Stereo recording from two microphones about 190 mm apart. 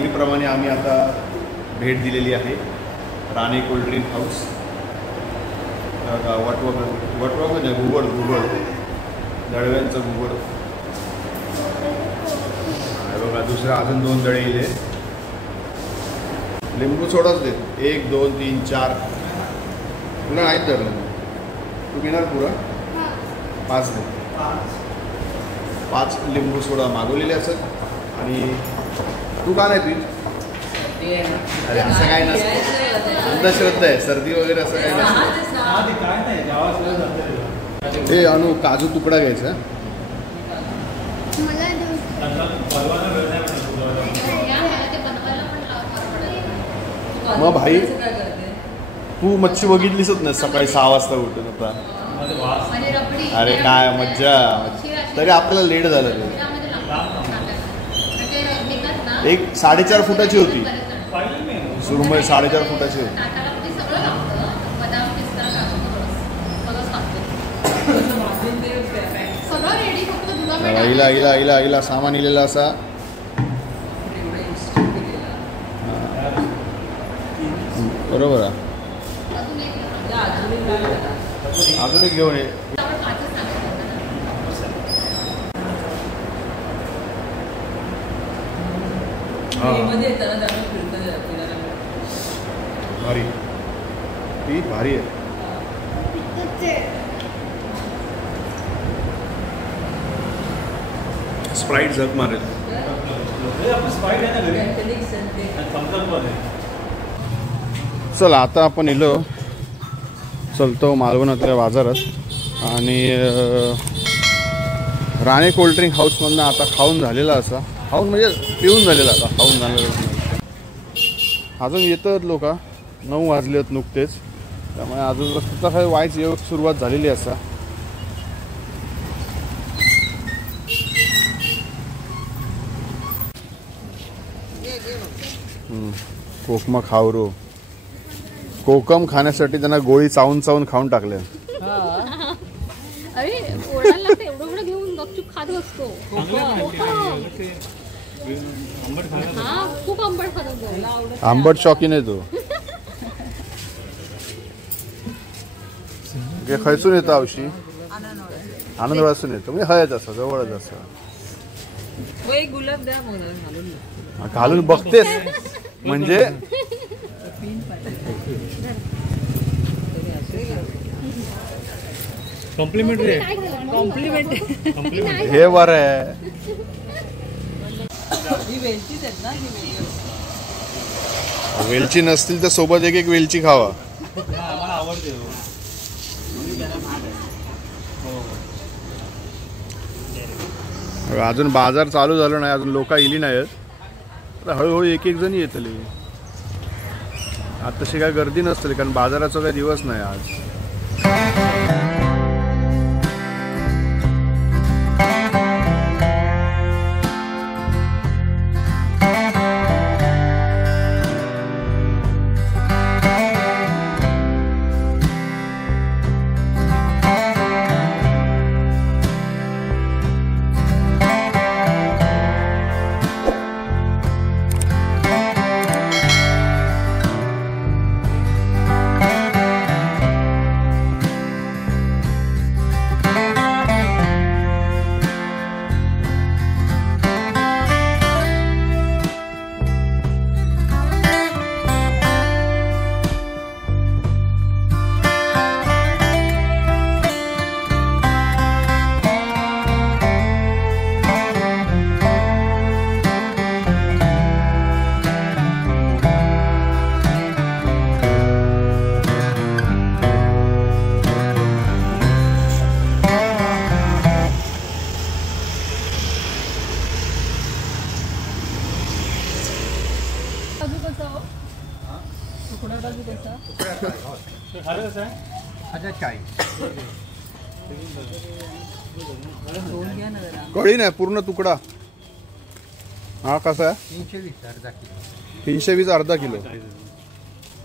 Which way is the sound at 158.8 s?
10° right (ahead or behind).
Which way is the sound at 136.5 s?
15° right (ahead or behind).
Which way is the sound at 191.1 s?
5° right (ahead or behind).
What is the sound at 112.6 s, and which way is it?
Train, centre (ahead or behind).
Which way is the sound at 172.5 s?
50° left (ahead or behind).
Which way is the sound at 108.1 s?
10° left (ahead or behind).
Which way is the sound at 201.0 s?
Centre (ahead or behind).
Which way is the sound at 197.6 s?
10° right (ahead or behind).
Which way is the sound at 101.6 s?
Centre (ahead or behind).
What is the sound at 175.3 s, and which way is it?
Speech, 10° right (ahead or behind).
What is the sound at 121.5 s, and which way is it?
Speech, 15° right (ahead or behind).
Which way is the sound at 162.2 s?
55° left (ahead or behind).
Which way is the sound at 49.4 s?
10° left (ahead or behind).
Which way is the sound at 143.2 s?
10° left (ahead or behind).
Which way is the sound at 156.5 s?
10° right (ahead or behind).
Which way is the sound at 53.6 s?
10° left (ahead or behind).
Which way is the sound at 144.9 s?
Centre (ahead or behind).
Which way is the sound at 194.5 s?
10° right (ahead or behind).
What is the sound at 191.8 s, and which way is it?
Speech, 5° right (ahead or behind).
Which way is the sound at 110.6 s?
5° left (ahead or behind).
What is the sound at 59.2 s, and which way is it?
A man's voice, 15° left (ahead or behind).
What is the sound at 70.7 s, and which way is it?
Speech, 20° left (ahead or behind).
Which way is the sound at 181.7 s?
5° right (ahead or behind).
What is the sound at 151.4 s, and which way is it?
Speech, 20° right (ahead or behind).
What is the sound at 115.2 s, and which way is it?
Speech, 15° left (ahead or behind).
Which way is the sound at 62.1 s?
15° left (ahead or behind).